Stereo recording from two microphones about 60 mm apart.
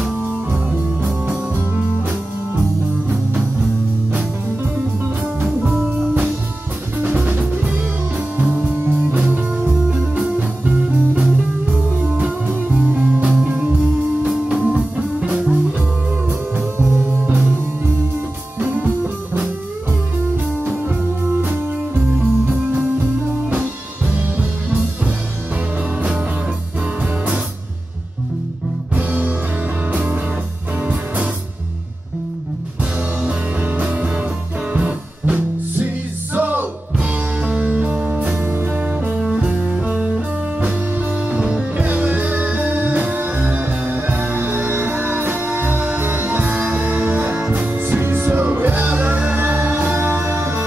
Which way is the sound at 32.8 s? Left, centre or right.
Right.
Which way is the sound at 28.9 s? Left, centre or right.
Right.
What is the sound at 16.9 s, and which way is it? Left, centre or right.
Music, right.